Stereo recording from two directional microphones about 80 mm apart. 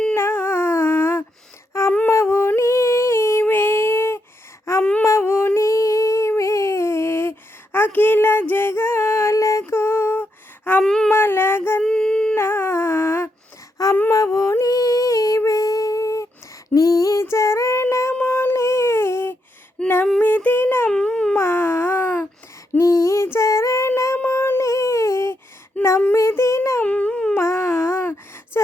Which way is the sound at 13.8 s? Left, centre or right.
Left.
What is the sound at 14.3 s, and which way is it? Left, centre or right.
Music, left.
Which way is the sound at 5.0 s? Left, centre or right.
Left.